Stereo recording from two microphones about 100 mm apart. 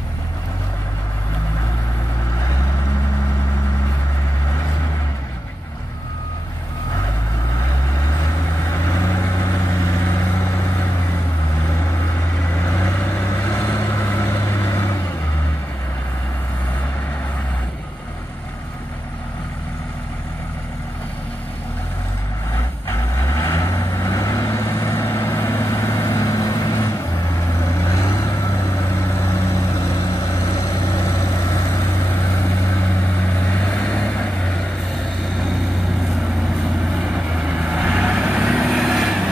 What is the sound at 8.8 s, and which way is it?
Vehicle, 25° left (ahead or behind).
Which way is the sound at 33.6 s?
15° left (ahead or behind).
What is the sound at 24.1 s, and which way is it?
Vehicle, 35° left (ahead or behind).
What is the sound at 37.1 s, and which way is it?
Vehicle, 10° right (ahead or behind).